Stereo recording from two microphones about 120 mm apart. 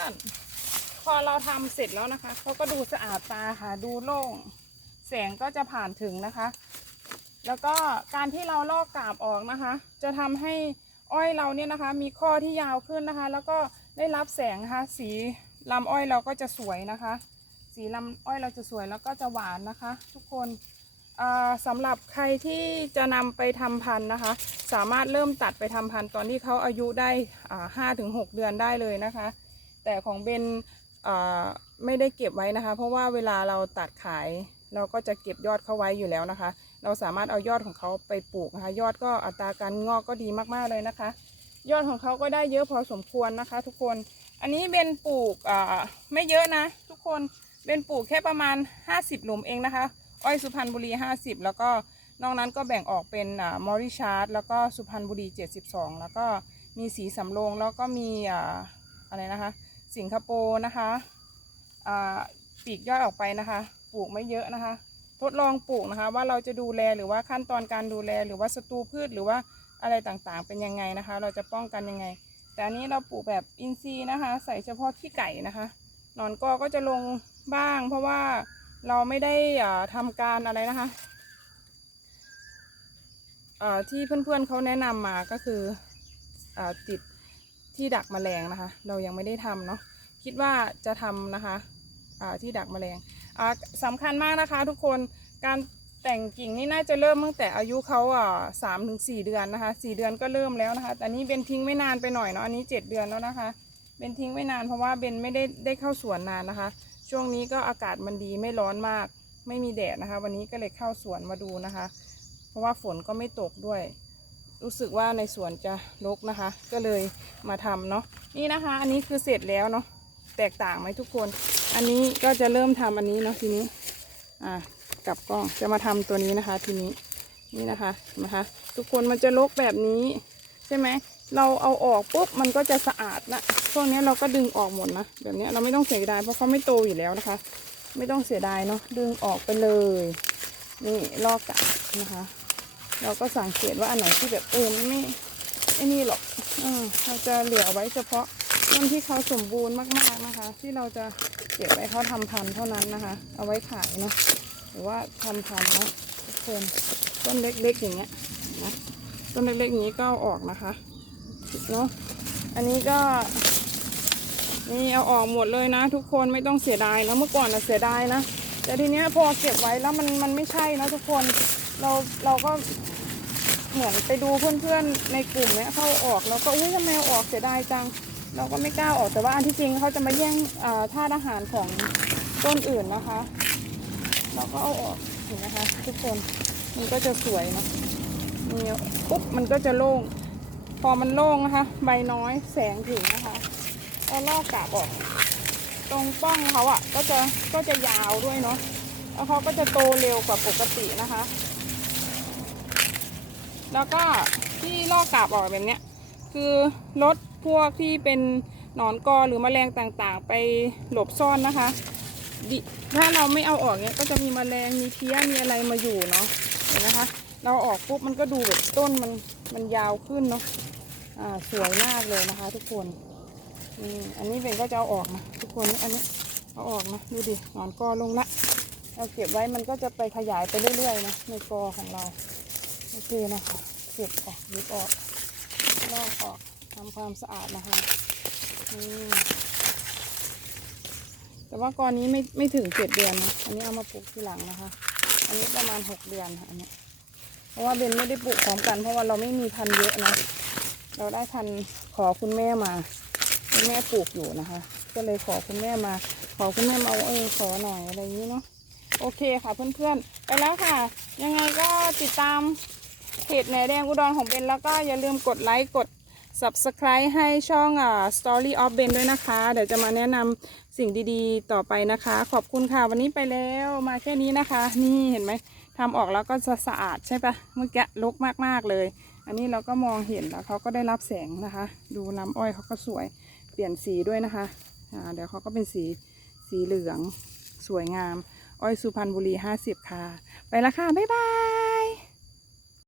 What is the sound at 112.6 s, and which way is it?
Speech, 20° right (ahead or behind).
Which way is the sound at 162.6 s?
20° right (ahead or behind).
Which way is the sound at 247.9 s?
15° left (ahead or behind).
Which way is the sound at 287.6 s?
25° right (ahead or behind).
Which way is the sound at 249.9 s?
15° left (ahead or behind).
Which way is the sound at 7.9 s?
15° right (ahead or behind).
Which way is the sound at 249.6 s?
5° left (ahead or behind).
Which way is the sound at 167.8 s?
25° right (ahead or behind).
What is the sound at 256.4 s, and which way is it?
Speech, 40° right (ahead or behind).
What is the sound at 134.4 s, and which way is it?
Speech, 50° right (ahead or behind).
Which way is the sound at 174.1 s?
30° right (ahead or behind).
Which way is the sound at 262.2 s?
35° right (ahead or behind).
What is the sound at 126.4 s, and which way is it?
Speech, 35° right (ahead or behind).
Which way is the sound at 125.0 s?
25° right (ahead or behind).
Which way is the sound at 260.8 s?
45° right (ahead or behind).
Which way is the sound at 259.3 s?
45° right (ahead or behind).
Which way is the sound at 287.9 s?
20° right (ahead or behind).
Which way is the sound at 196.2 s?
45° right (ahead or behind).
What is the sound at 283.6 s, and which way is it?
Speech, 20° right (ahead or behind).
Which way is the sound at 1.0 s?
40° right (ahead or behind).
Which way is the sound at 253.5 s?
20° left (ahead or behind).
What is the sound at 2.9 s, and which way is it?
Speech, 20° right (ahead or behind).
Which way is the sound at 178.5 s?
15° right (ahead or behind).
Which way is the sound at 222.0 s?
15° right (ahead or behind).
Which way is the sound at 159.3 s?
45° right (ahead or behind).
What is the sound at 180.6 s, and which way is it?
Speech, 35° right (ahead or behind).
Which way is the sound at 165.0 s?
55° right (ahead or behind).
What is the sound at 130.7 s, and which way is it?
Speech, 20° right (ahead or behind).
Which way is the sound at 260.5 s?
30° right (ahead or behind).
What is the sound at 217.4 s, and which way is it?
Speech, 40° right (ahead or behind).